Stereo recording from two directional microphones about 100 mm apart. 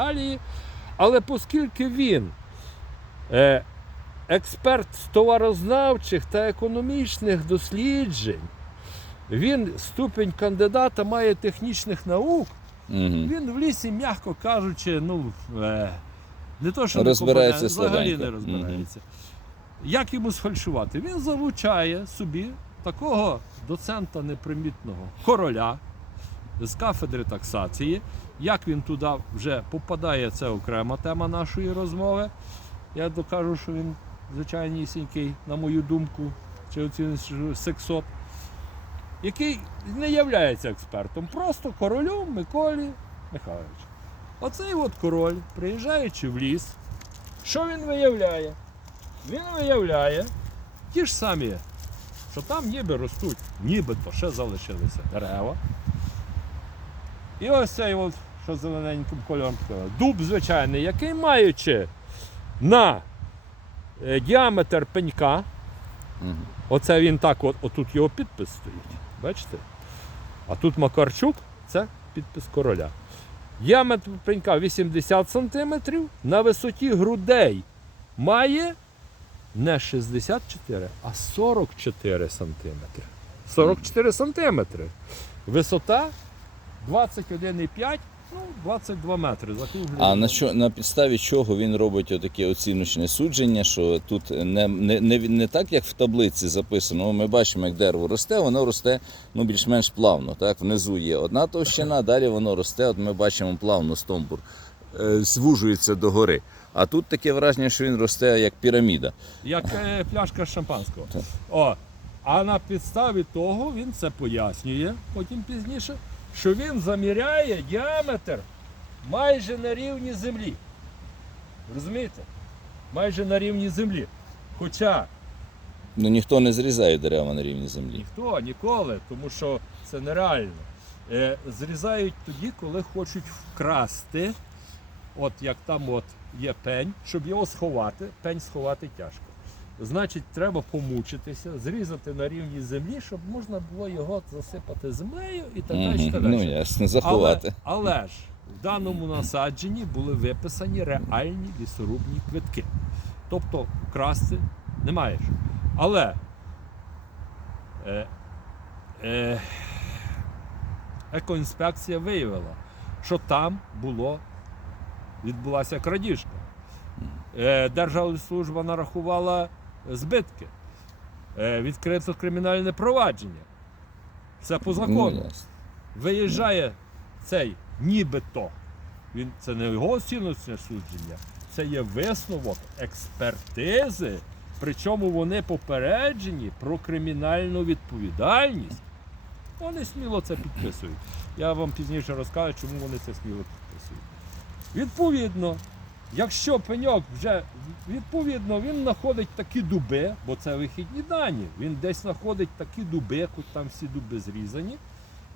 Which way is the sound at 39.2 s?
20° right (ahead or behind).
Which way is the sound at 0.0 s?
5° right (ahead or behind).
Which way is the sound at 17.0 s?
90° right.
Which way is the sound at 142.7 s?
25° right (ahead or behind).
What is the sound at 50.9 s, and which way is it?
Speech, 25° right (ahead or behind).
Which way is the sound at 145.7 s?
90° right.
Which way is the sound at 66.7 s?
20° right (ahead or behind).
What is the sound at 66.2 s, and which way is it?
Speech, 35° right (ahead or behind).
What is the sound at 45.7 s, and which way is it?
Speech, 30° right (ahead or behind).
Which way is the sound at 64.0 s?
25° right (ahead or behind).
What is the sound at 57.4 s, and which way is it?
Speech, 25° right (ahead or behind).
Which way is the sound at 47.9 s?
40° left (ahead or behind).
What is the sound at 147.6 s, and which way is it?
Speech, 25° right (ahead or behind).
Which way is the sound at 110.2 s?
30° right (ahead or behind).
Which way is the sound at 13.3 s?
40° right (ahead or behind).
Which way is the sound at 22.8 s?
30° right (ahead or behind).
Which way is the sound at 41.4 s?
25° right (ahead or behind).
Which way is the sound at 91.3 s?
90° right.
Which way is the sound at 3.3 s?
15° right (ahead or behind).